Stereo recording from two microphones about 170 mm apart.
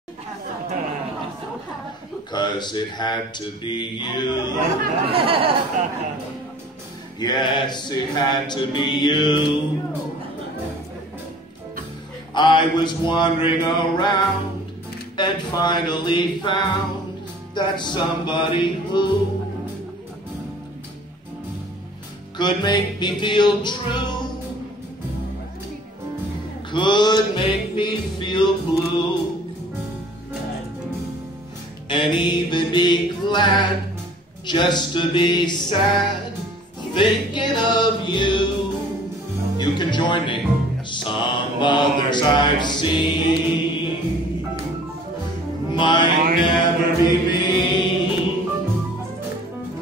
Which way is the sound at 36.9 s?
30° left (ahead or behind).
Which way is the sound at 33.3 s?
25° left (ahead or behind).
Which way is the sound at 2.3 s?
25° left (ahead or behind).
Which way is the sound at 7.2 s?
25° left (ahead or behind).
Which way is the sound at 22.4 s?
25° left (ahead or behind).